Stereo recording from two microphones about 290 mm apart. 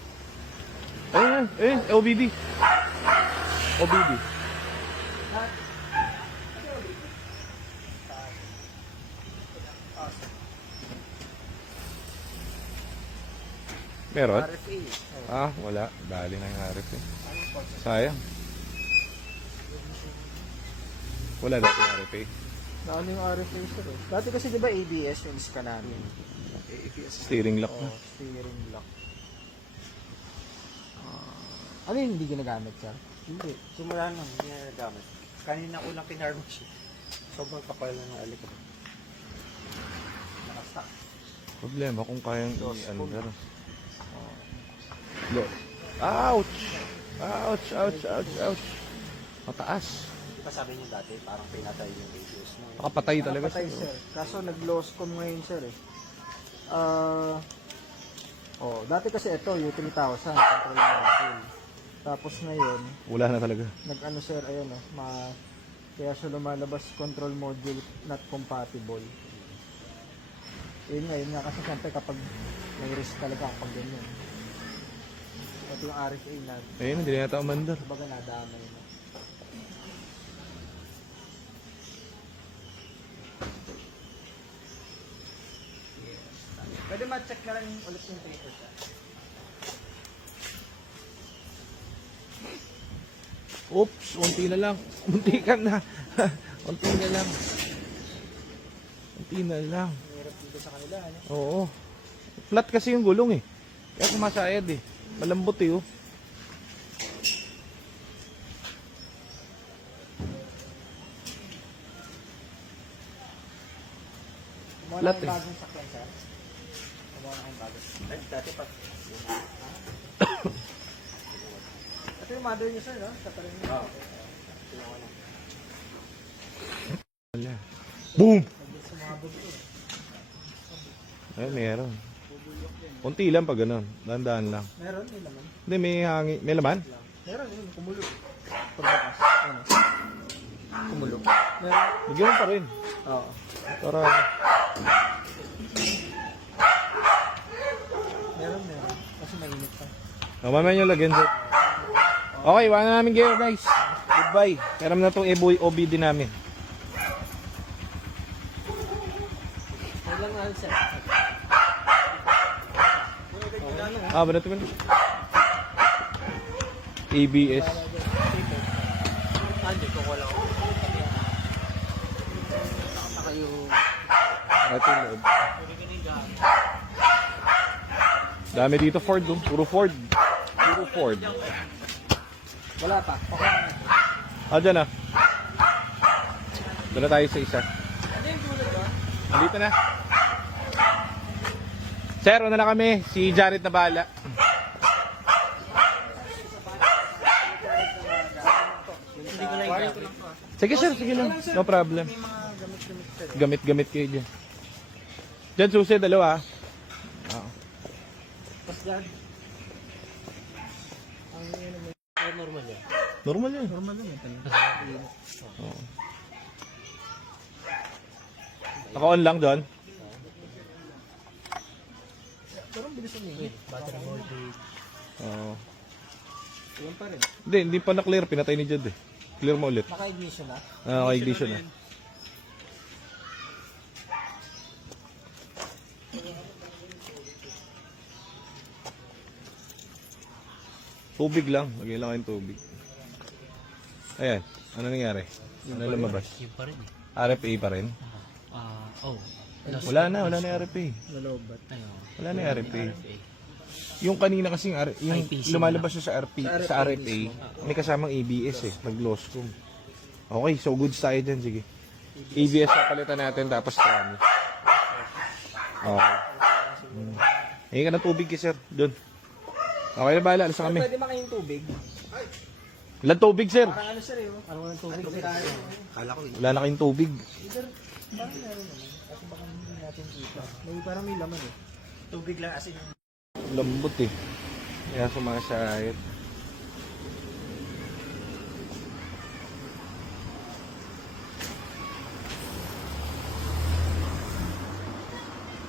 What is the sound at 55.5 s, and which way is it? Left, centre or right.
Speech, centre.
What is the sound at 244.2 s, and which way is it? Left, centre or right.
A man's voice, centre.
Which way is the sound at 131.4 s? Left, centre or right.
Centre.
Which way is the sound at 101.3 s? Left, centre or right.
Centre.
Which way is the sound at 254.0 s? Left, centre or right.
Centre.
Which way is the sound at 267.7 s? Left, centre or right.
Centre.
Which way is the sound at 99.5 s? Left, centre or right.
Centre.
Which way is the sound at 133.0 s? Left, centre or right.
Centre.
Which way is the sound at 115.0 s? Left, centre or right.
Centre.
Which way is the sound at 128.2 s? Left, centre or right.
Centre.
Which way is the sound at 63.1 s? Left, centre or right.
Centre.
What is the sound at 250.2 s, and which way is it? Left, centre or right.
A man's voice, centre.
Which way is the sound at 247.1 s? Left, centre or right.
Centre.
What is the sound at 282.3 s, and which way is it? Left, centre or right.
A man's voice, centre.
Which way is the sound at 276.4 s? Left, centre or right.
Centre.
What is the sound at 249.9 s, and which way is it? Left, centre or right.
A man's voice, centre.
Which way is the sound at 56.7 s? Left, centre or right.
Centre.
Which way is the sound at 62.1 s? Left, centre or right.
Centre.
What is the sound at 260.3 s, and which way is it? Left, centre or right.
A man's voice, centre.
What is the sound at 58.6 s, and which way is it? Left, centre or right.
Speech, centre.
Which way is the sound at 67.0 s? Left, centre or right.
Centre.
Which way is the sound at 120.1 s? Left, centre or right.
Centre.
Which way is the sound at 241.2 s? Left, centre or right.
Centre.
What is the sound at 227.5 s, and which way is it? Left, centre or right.
A man's voice, centre.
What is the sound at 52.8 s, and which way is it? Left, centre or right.
Speech, centre.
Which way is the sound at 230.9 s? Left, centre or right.
Centre.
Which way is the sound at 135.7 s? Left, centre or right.
Centre.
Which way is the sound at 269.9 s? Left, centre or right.
Centre.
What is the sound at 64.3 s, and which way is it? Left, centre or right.
Speech, centre.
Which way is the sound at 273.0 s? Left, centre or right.
Centre.